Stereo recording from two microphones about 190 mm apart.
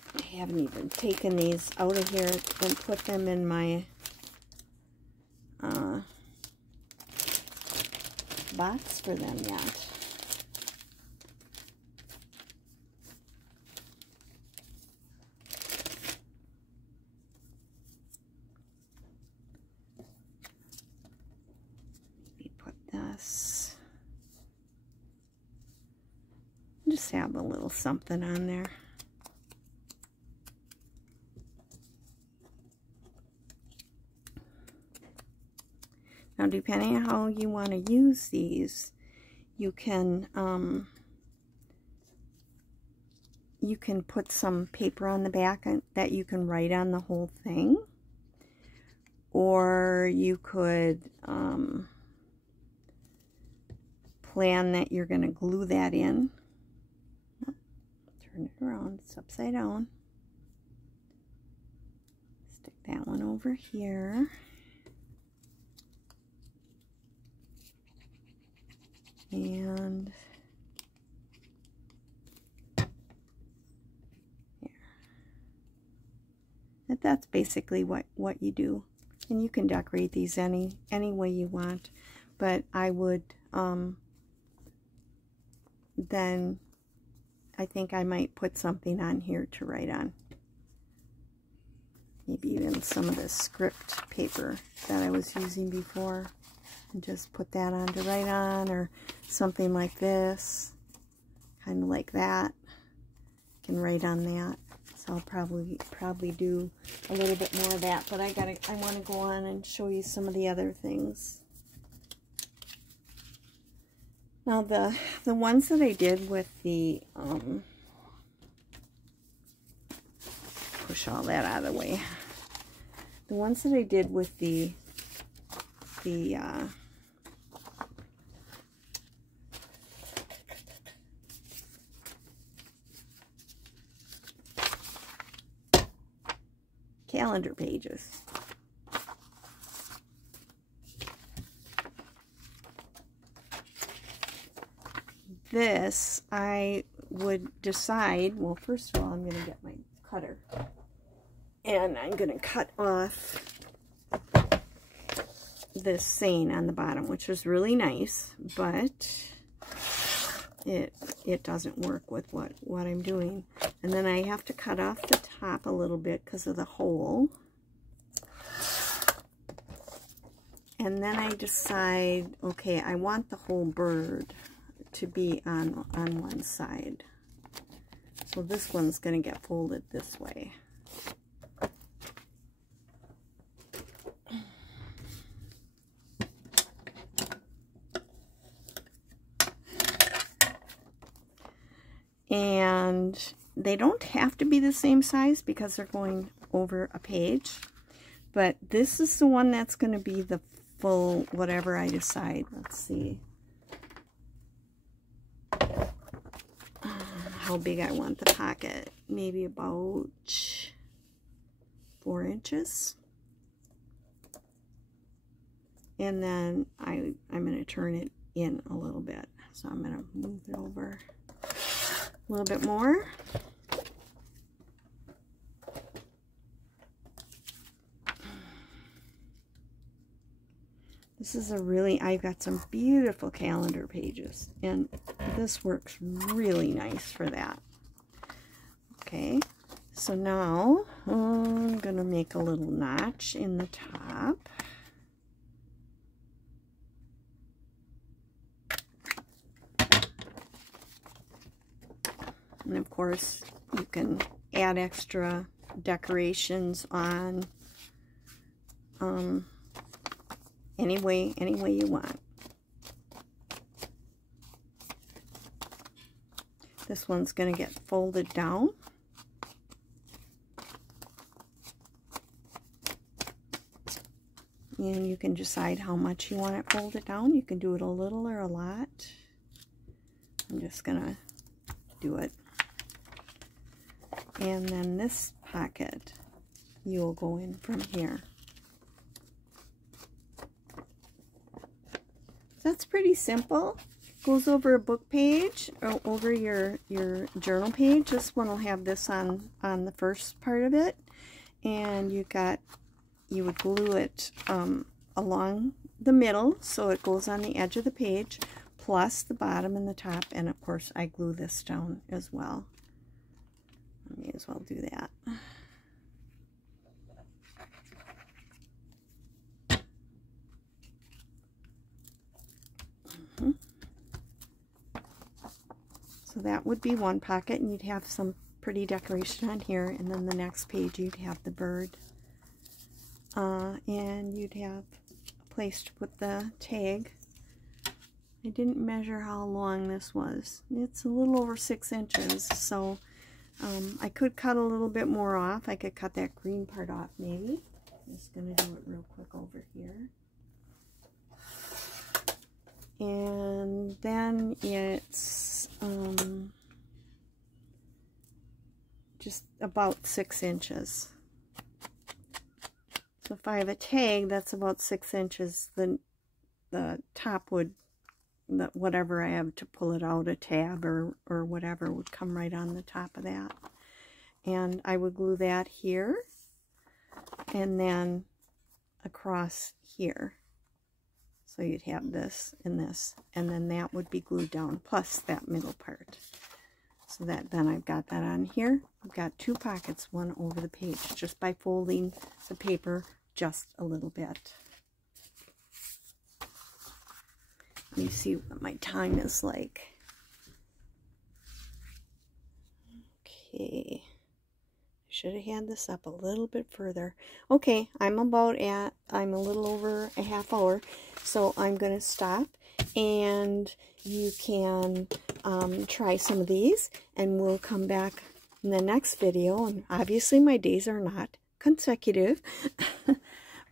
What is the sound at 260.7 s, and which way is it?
Speech, 5° left (ahead or behind).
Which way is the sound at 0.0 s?
5° right (ahead or behind).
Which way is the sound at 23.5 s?
Centre (ahead or behind).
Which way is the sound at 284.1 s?
Centre (ahead or behind).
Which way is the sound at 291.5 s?
15° right (ahead or behind).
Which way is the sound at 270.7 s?
10° right (ahead or behind).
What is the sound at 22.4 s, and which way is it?
Whispering, 5° right (ahead or behind).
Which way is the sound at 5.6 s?
10° right (ahead or behind).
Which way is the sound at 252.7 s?
5° left (ahead or behind).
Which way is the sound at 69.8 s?
10° left (ahead or behind).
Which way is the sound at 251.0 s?
10° right (ahead or behind).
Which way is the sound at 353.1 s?
10° right (ahead or behind).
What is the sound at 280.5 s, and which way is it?
Typing, centre (ahead or behind).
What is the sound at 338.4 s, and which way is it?
Speech, 5° right (ahead or behind).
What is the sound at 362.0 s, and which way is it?
Typewriter, 5° right (ahead or behind).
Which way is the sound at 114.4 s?
25° right (ahead or behind).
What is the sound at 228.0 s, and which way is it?
Tick-tock, centre (ahead or behind).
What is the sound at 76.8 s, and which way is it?
Speech, centre (ahead or behind).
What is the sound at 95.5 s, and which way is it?
Speech, 15° left (ahead or behind).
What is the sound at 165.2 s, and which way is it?
Speech, 10° left (ahead or behind).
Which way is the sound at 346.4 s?
15° right (ahead or behind).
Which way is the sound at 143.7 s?
45° right (ahead or behind).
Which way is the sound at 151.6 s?
5° left (ahead or behind).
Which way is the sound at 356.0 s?
35° right (ahead or behind).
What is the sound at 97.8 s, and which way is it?
Speech, centre (ahead or behind).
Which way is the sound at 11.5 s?
30° right (ahead or behind).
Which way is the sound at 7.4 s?
35° right (ahead or behind).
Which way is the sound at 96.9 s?
15° left (ahead or behind).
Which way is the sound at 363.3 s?
5° left (ahead or behind).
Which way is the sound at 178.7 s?
15° left (ahead or behind).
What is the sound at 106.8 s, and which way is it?
Speech, 35° right (ahead or behind).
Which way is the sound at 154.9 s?
15° right (ahead or behind).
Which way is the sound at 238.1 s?
Centre (ahead or behind).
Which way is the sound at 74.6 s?
5° right (ahead or behind).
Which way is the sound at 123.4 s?
20° right (ahead or behind).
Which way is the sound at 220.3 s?
Centre (ahead or behind).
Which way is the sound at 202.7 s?
15° right (ahead or behind).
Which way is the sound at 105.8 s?
10° right (ahead or behind).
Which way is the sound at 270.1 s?
Centre (ahead or behind).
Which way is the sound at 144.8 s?
20° right (ahead or behind).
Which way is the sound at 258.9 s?
5° left (ahead or behind).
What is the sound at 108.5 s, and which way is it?
Speech, 35° right (ahead or behind).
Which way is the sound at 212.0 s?
Centre (ahead or behind).